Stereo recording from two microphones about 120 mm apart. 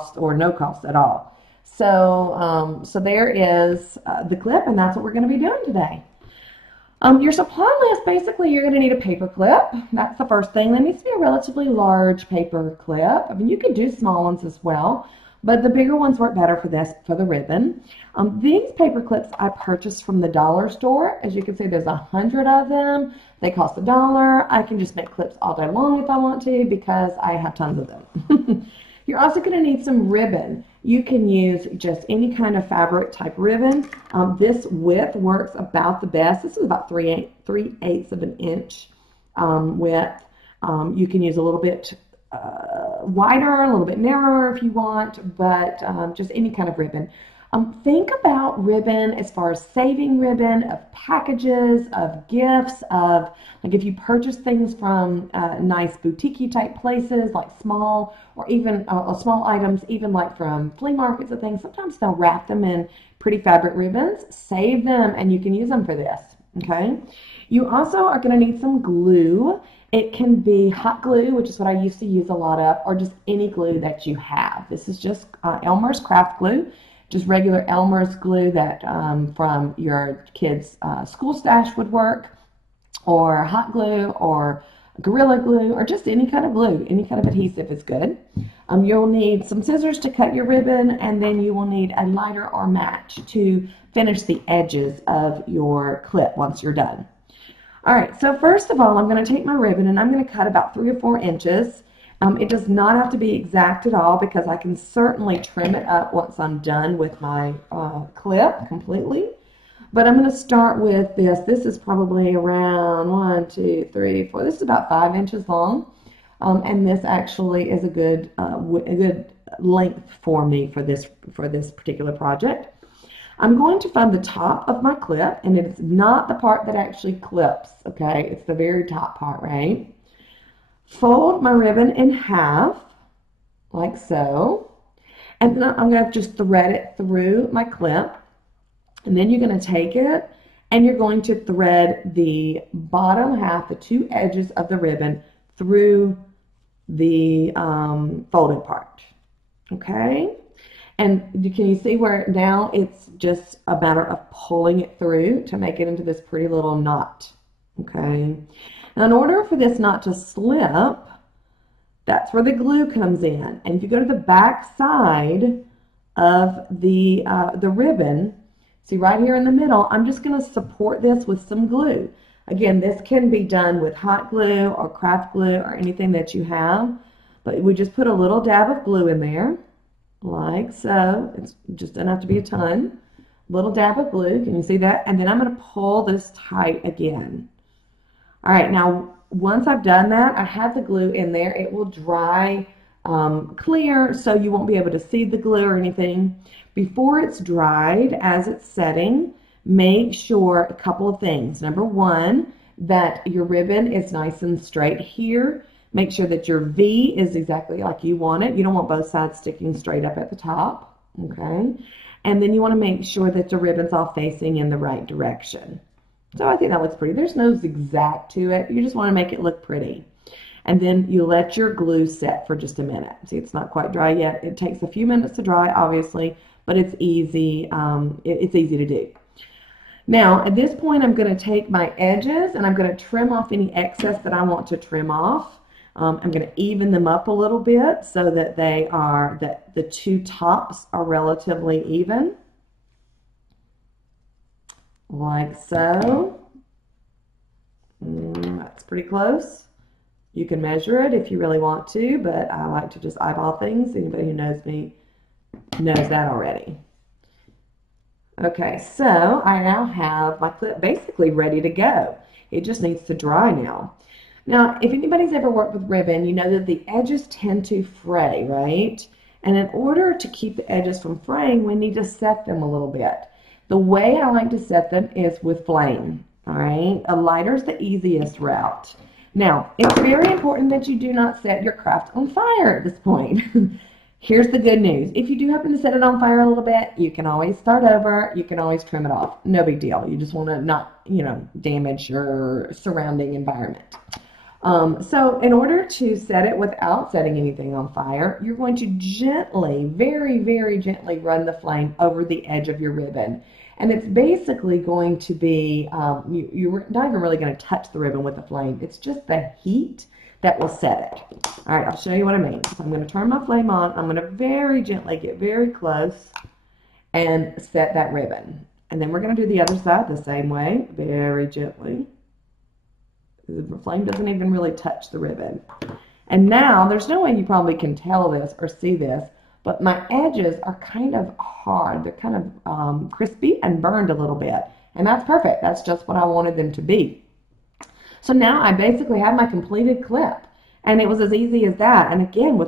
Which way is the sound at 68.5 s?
40° right (ahead or behind).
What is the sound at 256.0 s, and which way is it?
Speech, 45° right (ahead or behind).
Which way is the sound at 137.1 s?
50° right (ahead or behind).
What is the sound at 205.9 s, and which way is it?
Speech, 40° right (ahead or behind).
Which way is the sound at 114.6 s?
45° right (ahead or behind).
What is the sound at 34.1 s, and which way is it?
Speech, 40° right (ahead or behind).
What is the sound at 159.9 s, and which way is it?
Speech, 45° right (ahead or behind).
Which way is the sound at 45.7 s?
45° right (ahead or behind).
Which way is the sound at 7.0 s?
45° right (ahead or behind).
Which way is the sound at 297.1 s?
45° right (ahead or behind).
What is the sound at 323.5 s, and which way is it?
A woman's voice, 45° right (ahead or behind).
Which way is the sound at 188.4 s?
45° right (ahead or behind).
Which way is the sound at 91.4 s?
45° right (ahead or behind).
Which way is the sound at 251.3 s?
45° right (ahead or behind).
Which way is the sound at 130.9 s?
40° right (ahead or behind).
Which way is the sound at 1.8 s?
45° right (ahead or behind).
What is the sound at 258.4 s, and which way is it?
Speech, 45° right (ahead or behind).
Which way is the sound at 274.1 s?
45° right (ahead or behind).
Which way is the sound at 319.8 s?
45° right (ahead or behind).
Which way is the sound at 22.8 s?
50° right (ahead or behind).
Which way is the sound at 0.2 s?
40° right (ahead or behind).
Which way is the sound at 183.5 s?
50° right (ahead or behind).